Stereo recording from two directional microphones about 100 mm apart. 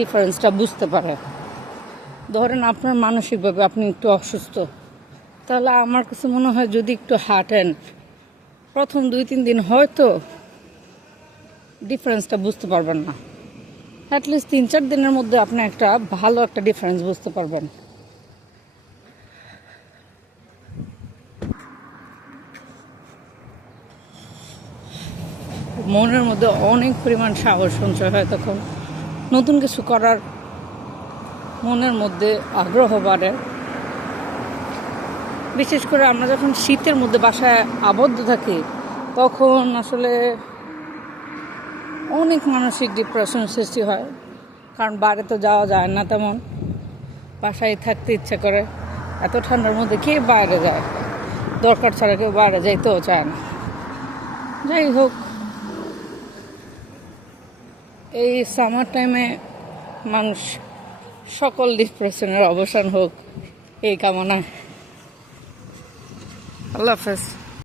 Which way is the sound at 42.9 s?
40° right (ahead or behind).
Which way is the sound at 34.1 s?
15° left (ahead or behind).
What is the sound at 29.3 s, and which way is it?
Speech, 60° right (ahead or behind).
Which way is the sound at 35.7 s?
85° right.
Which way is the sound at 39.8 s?
40° right (ahead or behind).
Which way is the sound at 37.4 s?
55° right (ahead or behind).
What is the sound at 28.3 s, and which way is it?
Speech, 75° right (ahead or behind).